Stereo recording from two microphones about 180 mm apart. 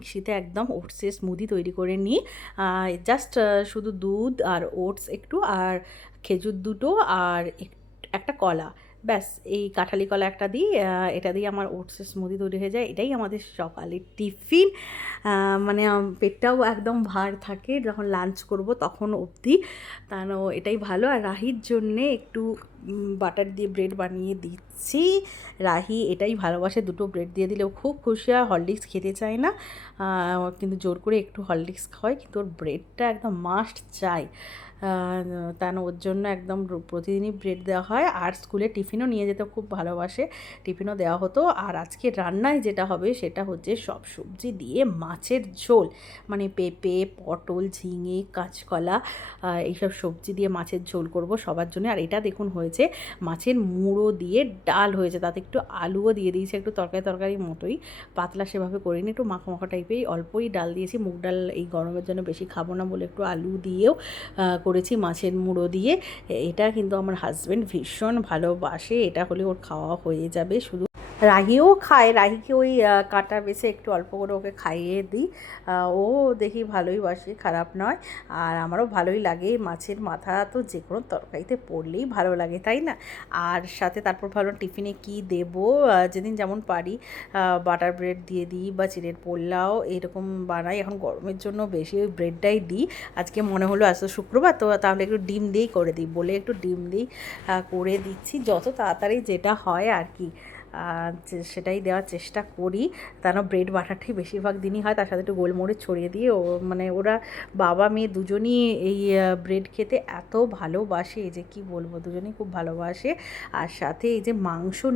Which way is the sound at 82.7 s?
Centre (ahead or behind).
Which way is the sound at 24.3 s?
15° left (ahead or behind).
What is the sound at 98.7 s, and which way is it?
A woman's voice, 5° left (ahead or behind).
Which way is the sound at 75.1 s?
20° left (ahead or behind).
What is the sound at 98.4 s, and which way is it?
A woman's voice, 20° right (ahead or behind).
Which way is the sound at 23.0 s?
25° left (ahead or behind).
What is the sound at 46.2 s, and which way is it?
A woman's voice, centre (ahead or behind).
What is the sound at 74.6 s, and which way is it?
A woman's voice, centre (ahead or behind).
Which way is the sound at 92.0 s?
5° left (ahead or behind).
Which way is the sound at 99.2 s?
25° left (ahead or behind).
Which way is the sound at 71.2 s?
15° left (ahead or behind).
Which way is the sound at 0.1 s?
Centre (ahead or behind).